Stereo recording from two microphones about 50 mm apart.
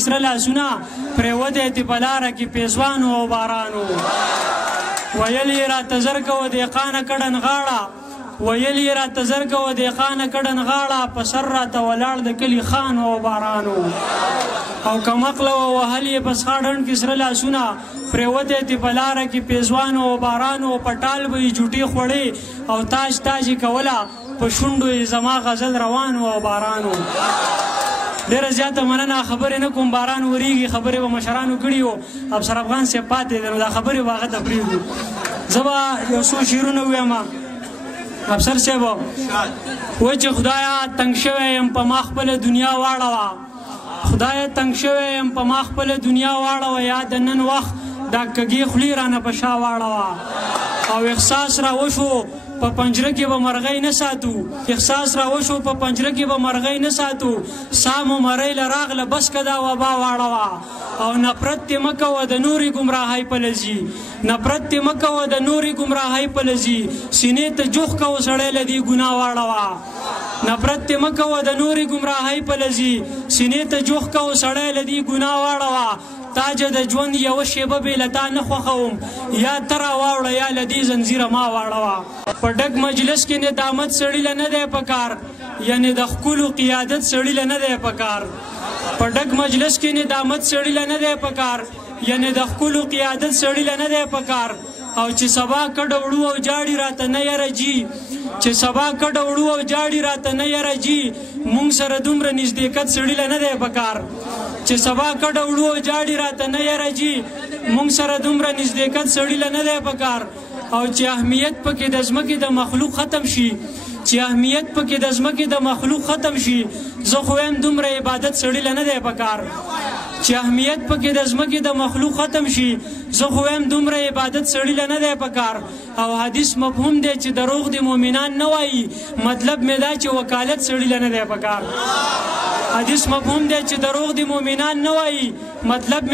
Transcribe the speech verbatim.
سره لاسونه پرېوتی دي په لاره کې پیزوانو او بارانو ویل یې راته زر کوه دهقانه کډن غاړه ویل یې راته زر کوه دهقانه کډن غاړه په سر راته ولاړ د کلي خانو او بارانو او کمقله ووهل یې په سخا ډنډ کې سره لاسونه پرېوتی دي په لاره کې پیزوانو او بارانو په ټال به یې جوټې خوړې او تاج تاج یې کوله په شونډو یې زما غزل روانو او بارانو ډېره زیاته مننه خبرې نه کوم باران وریږي خبرې به مشرانو کړي وو افسر افغان صاحب پاتې دی نو دا خبرې به هغه ته پرېږدو زه به یو څو شعرونه ووایم افسر صاحب وایي چې خدایه تنګ شوی یم په ما خپله دنیا واړوه خدایه تنګ شوی یم په ما خپله دنیا واړوه یا د نن وخت دا کږې خولې رانه په شا واړوه او احساس را وشو په پنجره کې به مرغۍ نه ساتو احساس را وشو په پنجره کې به مرغۍ نه ساتو سا مو مرۍ له راغله بس که دا وبا واړوه او نفرت دې مه کوه د نورې ګمراهۍ پله ځي نفرت دې مه کوه د نورې ګمراهۍ پله ځي سینې ته جوخ کوه سړی له دې ګناه واړوه نفرت دې مه کوه د نورې ګمراهۍ پله ځي سینې ته جوخ کوه سړی له دې ګناه واړوه تاجه د ژوند یوه شیبه بې له تا نه خوښوم یا ته راواوړه یا له دې زنځیره ما واړوه په ډک مجلس کې ندامت سړي له نه دی پکار یعنې د ښکلو قیادت سړي له نه دی پکار په ډک مجلس کې ندامت سړي له نه دی پکار یعنې د ښکلو قیادت سړي له نه دی پکار او چې سبا کډه وړو او جاړي راته نه یره جي چې سبا کډه وړو او جاړي راته نه یره جي مونږ سره دومره نږدېکت سړي له نه دی پکار چې سبا کډه وړو او جاړي راته نه یره جي مونږ سره دومره نږدېکت سړي له نه دی پکار او چې اهمیت پکې د ځمکې د مخلوق ختم شي چې اهمیت پکې د ځمکې د مخلوق ختم شي زه خو وایم دومره عبادت سړي له نه دی پکار چې اهمیت پکې د ځمکې د مخلوق ختم شي زه خو وایم دومره عبادت سړي له نه دی پکار او حدیث مفهوم دی چې دروغ د مؤمنان نه وایي مطلب مې دا چې وکالت سړي له نه دی پکار حدیث مفهوم دی چې دروغ د مؤمنان نه وایي مطلب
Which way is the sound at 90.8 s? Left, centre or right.
Centre.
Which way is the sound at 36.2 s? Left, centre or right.
Centre.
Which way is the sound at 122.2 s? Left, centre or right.
Centre.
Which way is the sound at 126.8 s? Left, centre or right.
Centre.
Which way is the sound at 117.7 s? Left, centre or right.
Left.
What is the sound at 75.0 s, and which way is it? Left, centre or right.
A man's voice, centre.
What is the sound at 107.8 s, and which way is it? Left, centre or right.
Speech, centre.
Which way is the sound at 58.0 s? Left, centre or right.
Centre.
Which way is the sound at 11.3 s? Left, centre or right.
Left.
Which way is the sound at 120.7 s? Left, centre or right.
Centre.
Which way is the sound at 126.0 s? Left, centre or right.
Centre.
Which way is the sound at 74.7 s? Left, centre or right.
Centre.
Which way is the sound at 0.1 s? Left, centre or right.
Centre.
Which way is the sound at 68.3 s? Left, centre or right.
Centre.